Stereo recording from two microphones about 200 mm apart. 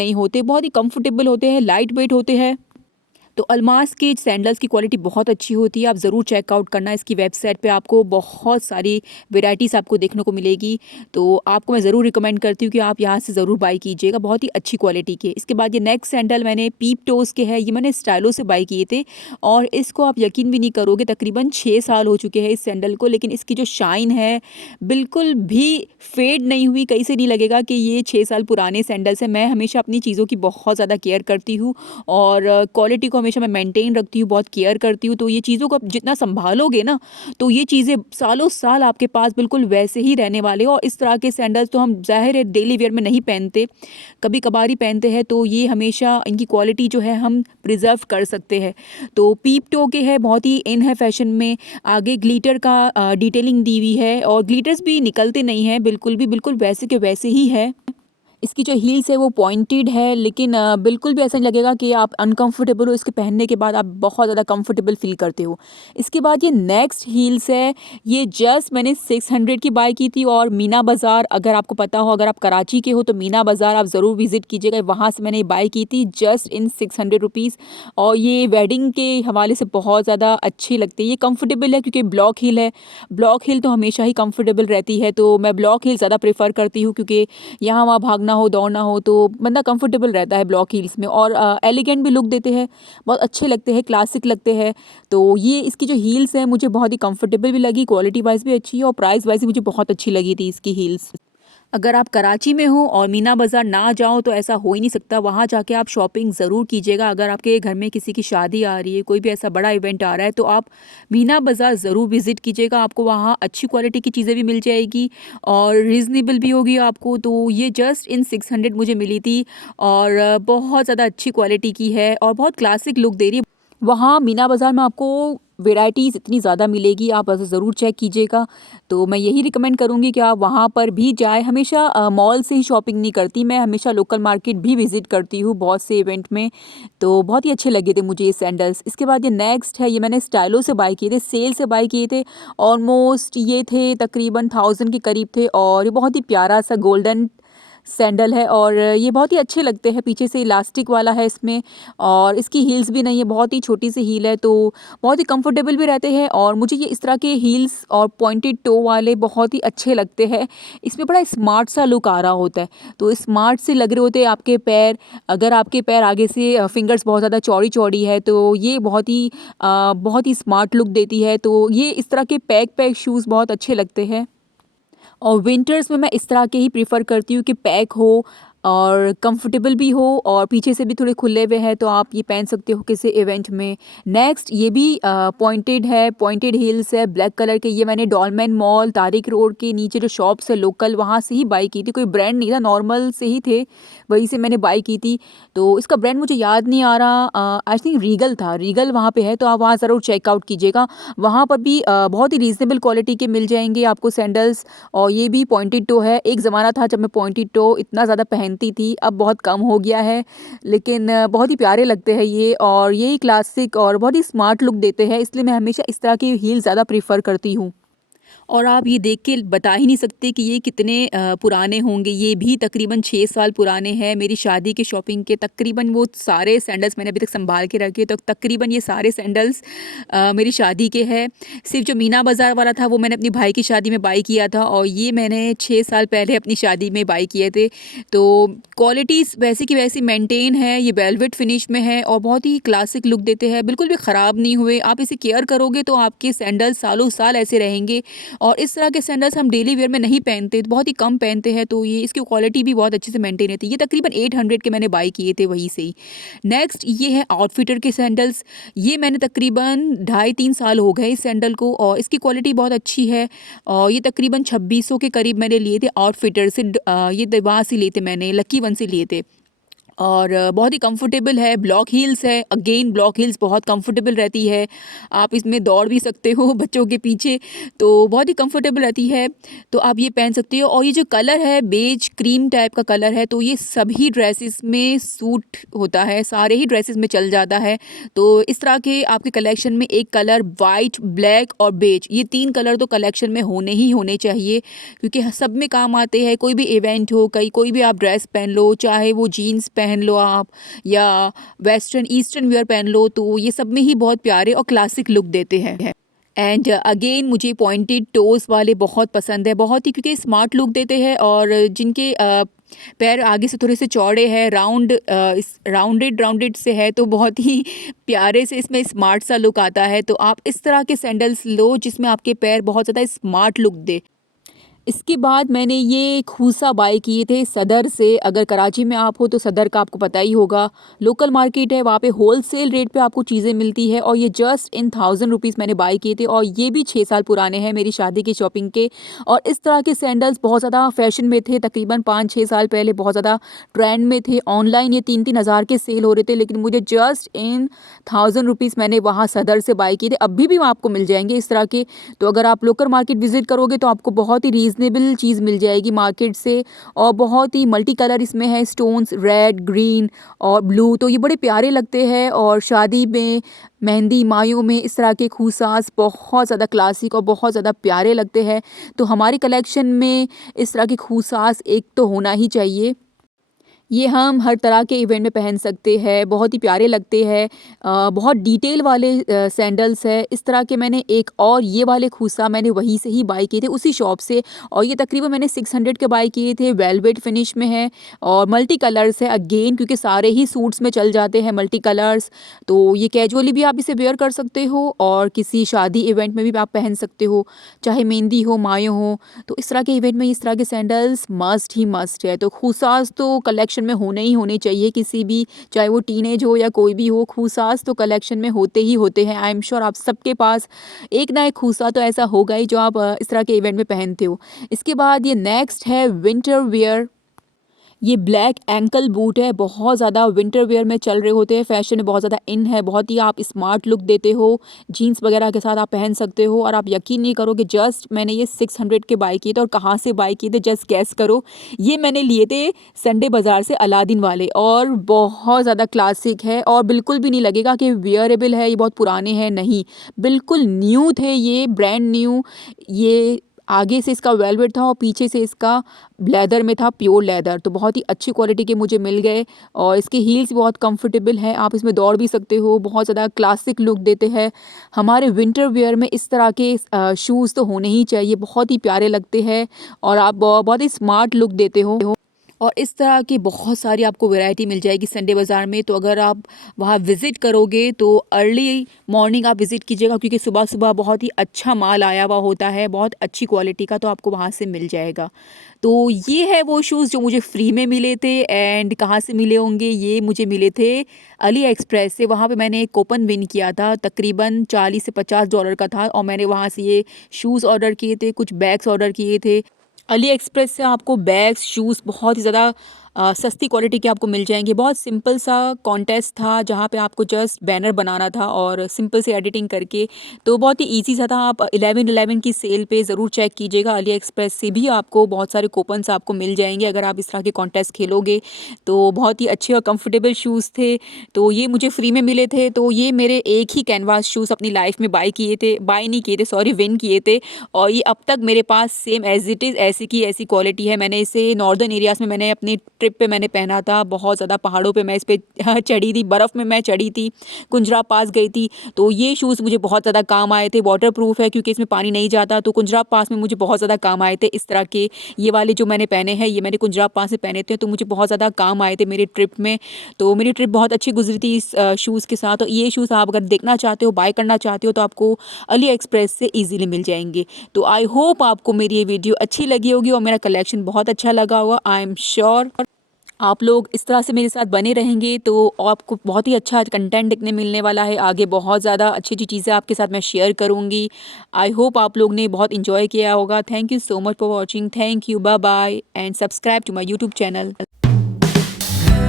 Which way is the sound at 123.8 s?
20° left (ahead or behind).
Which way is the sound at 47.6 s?
35° left (ahead or behind).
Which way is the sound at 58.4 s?
25° left (ahead or behind).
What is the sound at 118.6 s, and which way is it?
Speech, 45° left (ahead or behind).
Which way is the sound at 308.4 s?
40° left (ahead or behind).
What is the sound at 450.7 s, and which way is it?
A woman's voice, 20° left (ahead or behind).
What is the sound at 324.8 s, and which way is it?
Speech, 25° left (ahead or behind).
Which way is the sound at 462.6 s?
40° left (ahead or behind).